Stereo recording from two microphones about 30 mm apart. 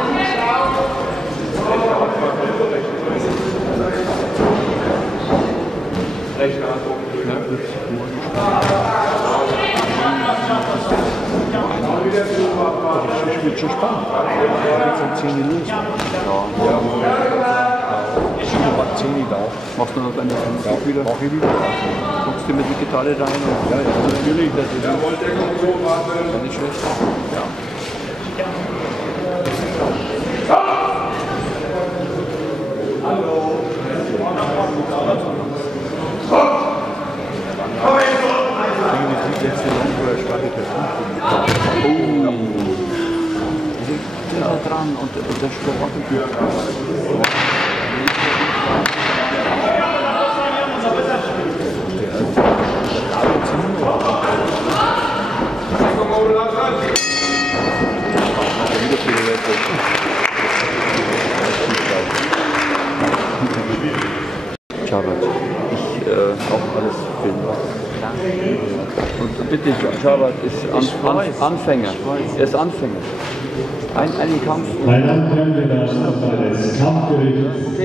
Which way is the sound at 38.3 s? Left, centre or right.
Centre.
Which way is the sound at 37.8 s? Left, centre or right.
Centre.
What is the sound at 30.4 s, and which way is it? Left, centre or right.
Bow-wow, centre.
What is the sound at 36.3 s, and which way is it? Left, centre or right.
Dog, centre.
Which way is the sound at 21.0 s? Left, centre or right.
Centre.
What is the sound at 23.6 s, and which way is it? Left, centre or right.
Speech, left.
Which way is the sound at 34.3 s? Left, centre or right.
Centre.